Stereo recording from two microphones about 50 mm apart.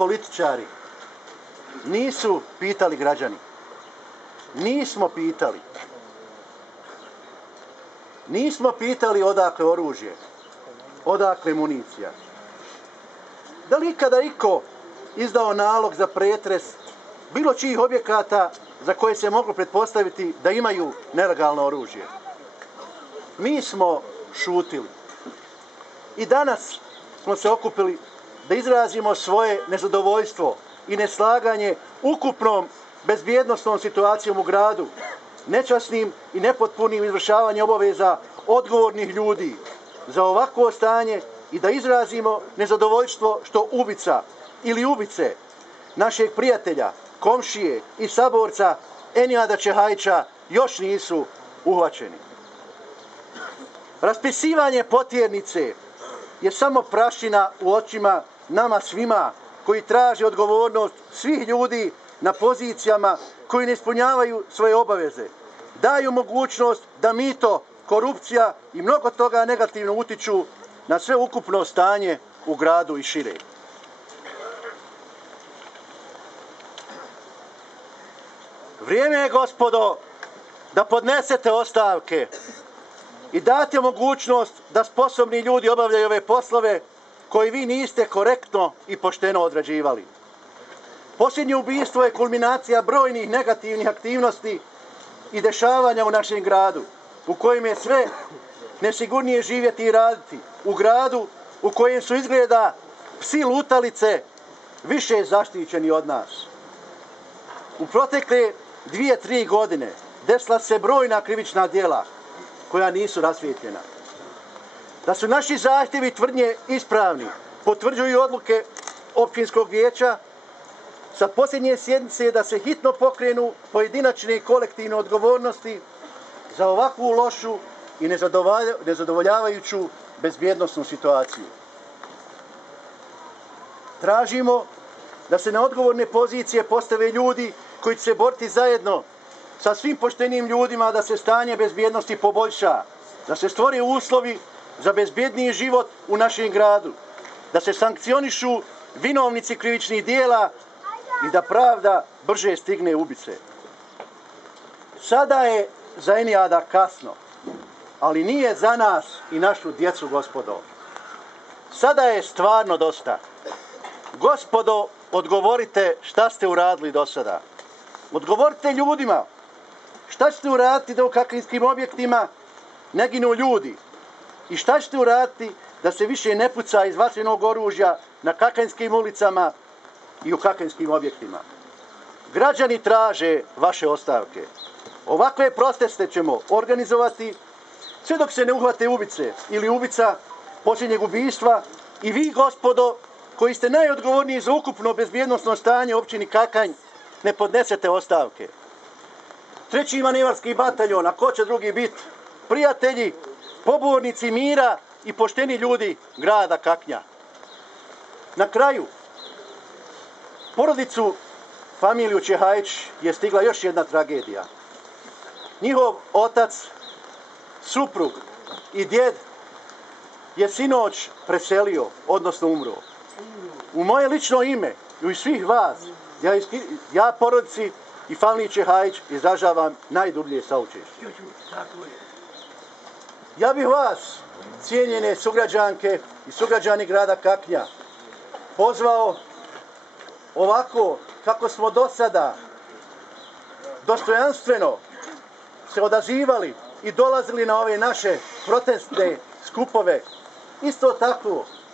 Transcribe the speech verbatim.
Političari nisu pitali građani. Nismo pitali. Nismo pitali odakle oružje, odakle municija. Da li ikada iko izdao nalog za pretres bilo čijih objekata za koje se moglo pretpostaviti da imaju nelegalno oružje? Mi smo šutili. I danas smo se okupili da izrazimo svoje nezadovoljstvo i neslaganje ukupnom bezbjednosnom situacijom u gradu, nečasnim i nepotpunim izvršavanjem obaveza odgovornih ljudi za ovakvo stanje i da izrazimo nezadovoljstvo što ubica ili ubice našeg prijatelja, komšije i saborca Enijada Čehajića još nisu uhvaćeni. Raspisivanje potjernice je samo prašina u očima nama svima koji traže odgovornost svih ljudi na pozicijama koji ne ispunjavaju svoje obaveze, daju mogućnost da mito, korupcija i mnogo toga negativno utiču na sve ukupno stanje u gradu i šire. Vrijeme je, gospodo, da podnesete ostavke i date mogućnost da sposobni ljudi obavljaju ove poslove koji vi niste korektno i pošteno odrađivali. Posljednje ubistvo je kulminacija brojnih negativnih aktivnosti i dešavanja u našem gradu, u kojem je sve nesigurnije živjeti i raditi, u gradu u kojem su izgleda psi lutalice više zaštićeni od nas. U protekle dvije, tri godine desila se brojna krivična djela koja nisu rasvijetljena. Da su naši zahtjevi i tvrdnje ispravni, potvrđuju odluke općinskog vijeća sa posljednje sjednice da se hitno pokrenu pojedinačne i kolektivne odgovornosti za ovakvu lošu i nezadovoljavajuću bezbjednosnu situaciju. Tražimo da se na odgovorne pozicije postave ljudi koji će se boriti zajedno sa svim poštenim ljudima da se stanje bezbjednosti poboljša, da se stvore uslovi za bezbjedniji život u našem gradu, da se sankcionišu vinovnici krivičnih dijela i da pravda brže stigne ubice. Sada je za Enijada kasno, ali nije za nas i našu djecu, gospodo. Sada je stvarno dosta. Gospodo, odgovorite šta ste uradili do sada. Odgovorite ljudima šta ćete uraditi da u kakvinskim objektima ne ginu ljudi i šta ćete uraditi da se više ne puca iz vatrenog oružja na kakvinskim ulicama i u kakvinskim objektima. Građani traže vaše ostavke. Ovakve proteste ćemo organizovati sve dok se ne uhvate ubice ili ubica posljednjeg ubistva i vi, gospodo, koji ste najodgovorniji za ukupno bezbjednosno stanje u općini Kakanj, ne podnesete ostavke. Treći manevarski bataljon, a ko će drugi biti? Prijatelji, pobornici mira i pošteni ljudi grada Kaknja. Na kraju, porodicu familiju Čehajić je stigla još jedna tragedija. Njihov otac, suprug i djed je sinoć preselio, odnosno umro. U moje lično ime i u svih vas, ja, ja porodici i familiji Čehajić izražavam najdublje saučešće. Ja bih vas, cijenjene sugrađanke i sugrađani grada Kaknja, pozvao ovako kako smo do sada dostojanstveno se odazivali i dolazili na ove naše protestne skupove, isto tako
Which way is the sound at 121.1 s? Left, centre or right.
Right.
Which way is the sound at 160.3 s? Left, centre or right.
Centre.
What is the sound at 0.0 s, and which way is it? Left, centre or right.
Speech, centre.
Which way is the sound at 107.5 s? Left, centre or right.
Centre.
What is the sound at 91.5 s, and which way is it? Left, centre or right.
Speech, centre.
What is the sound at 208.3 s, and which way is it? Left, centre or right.
Speech, centre.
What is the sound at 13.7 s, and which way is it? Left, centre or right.
A man's voice, right.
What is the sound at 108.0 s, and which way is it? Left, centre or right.
Speech, centre.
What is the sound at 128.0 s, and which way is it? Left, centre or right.
A man's voice, right.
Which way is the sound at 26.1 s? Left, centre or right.
Centre.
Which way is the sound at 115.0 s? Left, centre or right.
Centre.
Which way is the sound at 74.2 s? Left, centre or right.
Centre.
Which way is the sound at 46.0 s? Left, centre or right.
Centre.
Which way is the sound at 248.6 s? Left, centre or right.
Right.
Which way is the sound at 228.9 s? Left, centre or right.
Centre.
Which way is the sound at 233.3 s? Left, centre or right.
Centre.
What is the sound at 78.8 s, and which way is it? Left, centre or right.
A man's voice, centre.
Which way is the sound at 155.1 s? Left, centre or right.
Centre.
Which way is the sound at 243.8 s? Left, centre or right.
Right.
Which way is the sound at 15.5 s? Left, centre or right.
Right.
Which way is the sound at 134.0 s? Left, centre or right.
Right.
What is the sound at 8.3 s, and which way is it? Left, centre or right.
A man's voice, right.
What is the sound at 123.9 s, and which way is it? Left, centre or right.
Speech, right.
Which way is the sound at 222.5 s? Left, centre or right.
Centre.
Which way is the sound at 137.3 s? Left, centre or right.
Right.